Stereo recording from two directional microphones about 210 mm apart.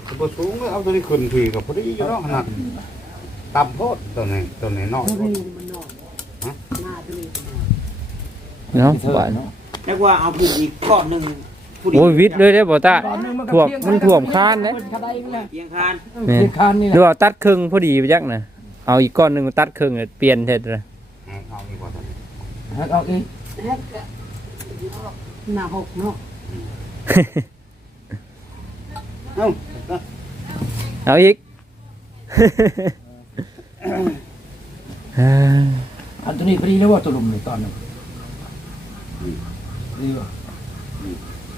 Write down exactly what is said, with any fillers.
บ่สูงเอาตัวนี้ขึ้นทีกับพอดีอยู่เนาะขนาดต่ำโพดตัวนี้ตัวนี้น้อยฮะเนาะสบายเนาะแต่ว่าเอาผู้อีกก้อนนึงโอ้ยวิทย์เลยได้บ่ตาถ่วมมันถ่วมคานเด้เอียงคานเอียงคานนี่หรือว่าตัดครึ่งพอดีไปจักน่ะเอาอีกก้อนนึงมาตัดครึ่งเปลี่ยนเฮ็ดเลยเอาอีกกว่าตัวนี้เอาอีกหน้าหกเนาะเอาเอาอีกอันตัวนี้พอดีแล้วว่าตัวลุมเลยตอนนึงดีป่ะ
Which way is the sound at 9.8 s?
30° right (ahead or behind).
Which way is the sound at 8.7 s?
15° right (ahead or behind).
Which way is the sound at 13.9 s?
15° right (ahead or behind).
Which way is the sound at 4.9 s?
10° left (ahead or behind).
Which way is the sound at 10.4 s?
20° right (ahead or behind).